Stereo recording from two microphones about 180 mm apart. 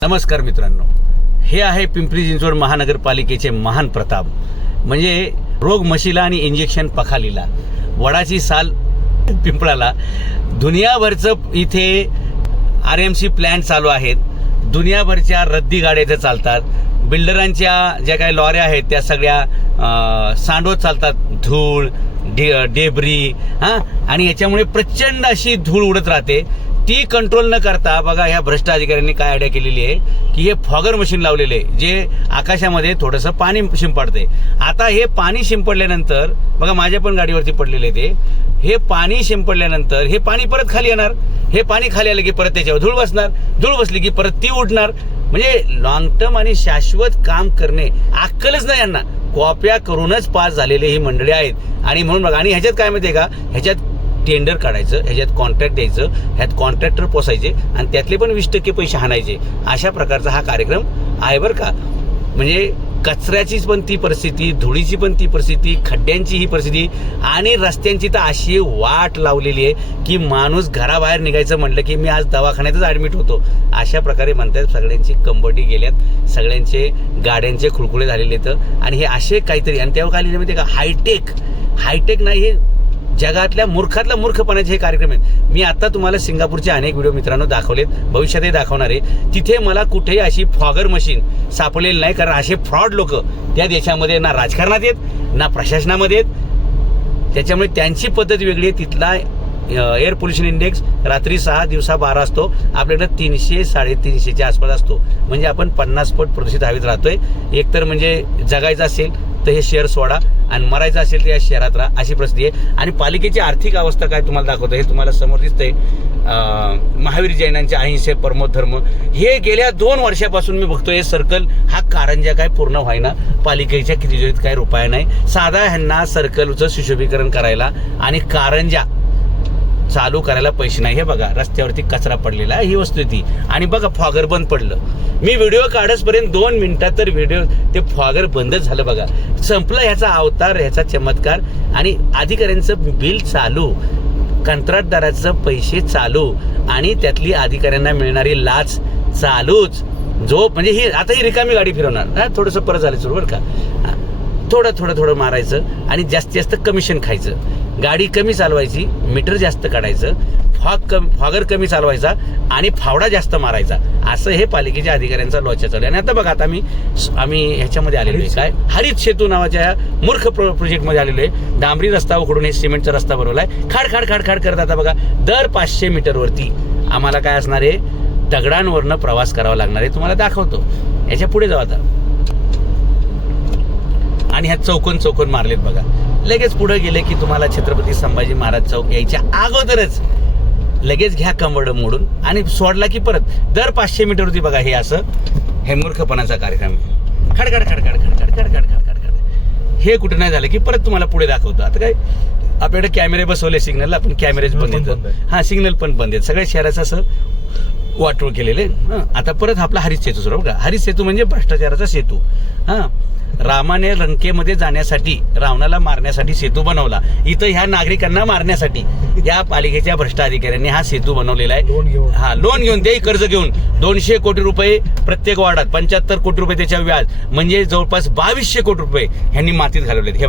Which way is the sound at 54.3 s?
30° right (ahead or behind).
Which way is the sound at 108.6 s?
30° right (ahead or behind).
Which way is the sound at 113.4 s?
75° left (ahead or behind).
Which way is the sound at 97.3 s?
30° right (ahead or behind).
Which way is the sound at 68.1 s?
30° right (ahead or behind).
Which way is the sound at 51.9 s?
30° right (ahead or behind).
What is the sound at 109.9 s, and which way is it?
A man's voice, 30° right (ahead or behind).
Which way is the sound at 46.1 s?
25° right (ahead or behind).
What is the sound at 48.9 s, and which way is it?
A man's voice, 30° right (ahead or behind).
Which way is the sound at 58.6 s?
30° right (ahead or behind).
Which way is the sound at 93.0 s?
30° right (ahead or behind).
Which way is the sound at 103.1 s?
5° left (ahead or behind).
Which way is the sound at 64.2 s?
Centre (ahead or behind).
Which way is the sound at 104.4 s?
30° right (ahead or behind).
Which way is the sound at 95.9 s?
30° right (ahead or behind).